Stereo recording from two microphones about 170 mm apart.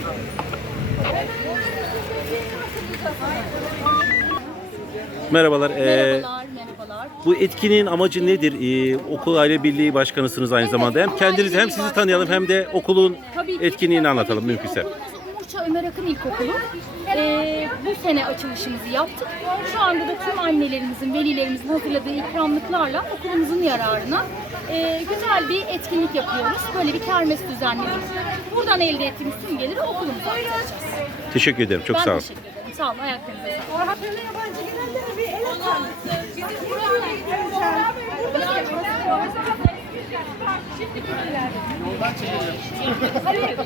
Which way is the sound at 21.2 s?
40° right (ahead or behind).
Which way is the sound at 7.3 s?
5° right (ahead or behind).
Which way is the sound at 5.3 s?
5° right (ahead or behind).